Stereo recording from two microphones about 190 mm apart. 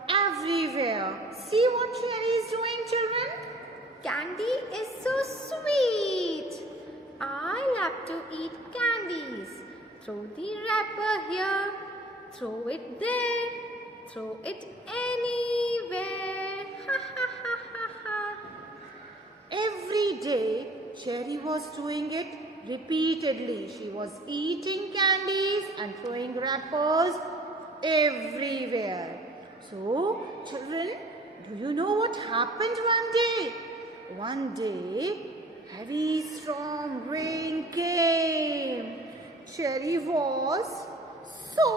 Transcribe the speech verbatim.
everywhere. See what Cherry is doing, children? Candy is so sweet. I love to eat candies. Throw the wrapper here, throw it there, throw it anywhere. Ha ha ha ha ha. Every day, Cherry was doing it repeatedly. She was eating candies and throwing wrappers everywhere. So, children, do you know what happened one day? One day, heavy strong rain came. Cherry was so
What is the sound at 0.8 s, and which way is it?
Music, 30° right (ahead or behind).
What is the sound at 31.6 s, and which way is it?
A woman's voice, 25° right (ahead or behind).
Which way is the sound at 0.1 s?
30° right (ahead or behind).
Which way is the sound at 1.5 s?
35° right (ahead or behind).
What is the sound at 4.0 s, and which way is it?
Music, centre (ahead or behind).